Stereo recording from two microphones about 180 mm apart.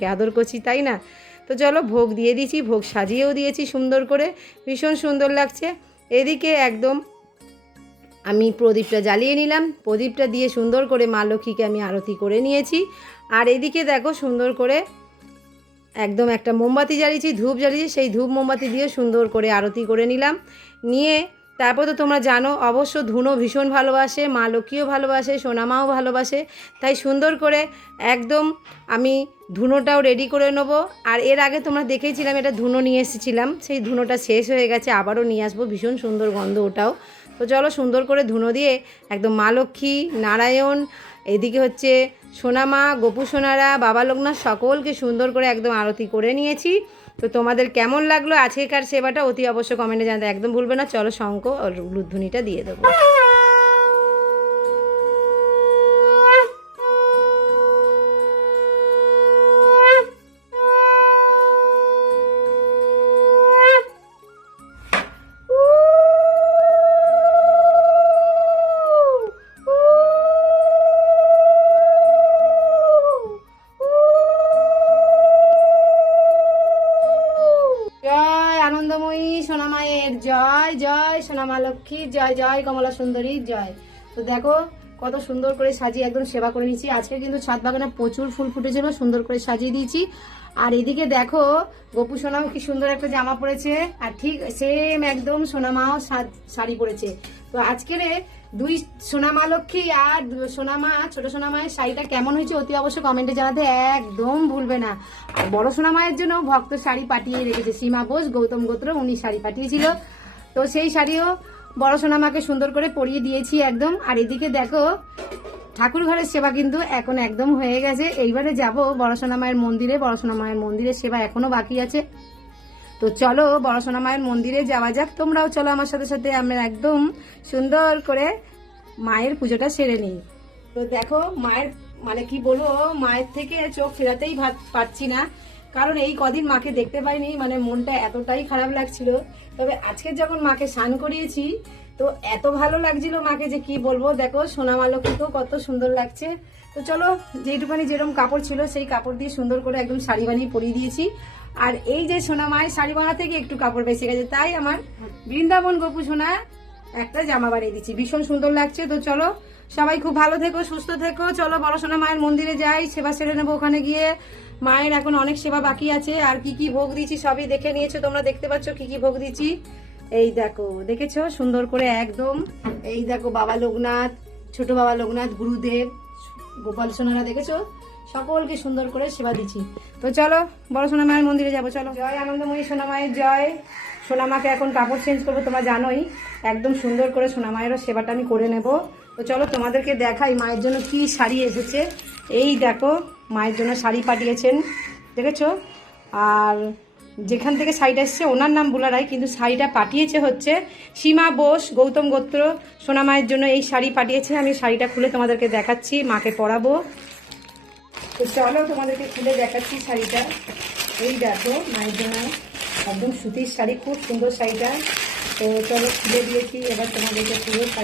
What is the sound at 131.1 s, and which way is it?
A woman's voice, 40° left (ahead or behind).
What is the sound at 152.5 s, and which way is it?
A woman's voice, 20° left (ahead or behind).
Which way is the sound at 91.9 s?
5° left (ahead or behind).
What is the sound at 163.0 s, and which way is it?
A woman's voice, 20° left (ahead or behind).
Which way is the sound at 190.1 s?
15° left (ahead or behind).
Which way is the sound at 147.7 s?
20° left (ahead or behind).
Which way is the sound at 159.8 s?
10° left (ahead or behind).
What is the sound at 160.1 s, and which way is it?
A woman's voice, centre (ahead or behind).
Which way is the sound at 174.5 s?
Centre (ahead or behind).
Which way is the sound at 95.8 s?
15° left (ahead or behind).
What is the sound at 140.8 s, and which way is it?
A woman's voice, 25° left (ahead or behind).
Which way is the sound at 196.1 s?
5° left (ahead or behind).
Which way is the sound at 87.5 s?
25° left (ahead or behind).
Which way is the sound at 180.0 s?
20° left (ahead or behind).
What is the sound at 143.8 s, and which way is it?
A woman's voice, 30° left (ahead or behind).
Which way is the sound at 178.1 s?
30° left (ahead or behind).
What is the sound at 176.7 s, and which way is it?
Speech, 35° left (ahead or behind).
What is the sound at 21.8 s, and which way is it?
Speech, centre (ahead or behind).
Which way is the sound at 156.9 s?
20° left (ahead or behind).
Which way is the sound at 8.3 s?
5° right (ahead or behind).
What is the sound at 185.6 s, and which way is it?
Speech, 10° right (ahead or behind).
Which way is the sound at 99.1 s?
30° left (ahead or behind).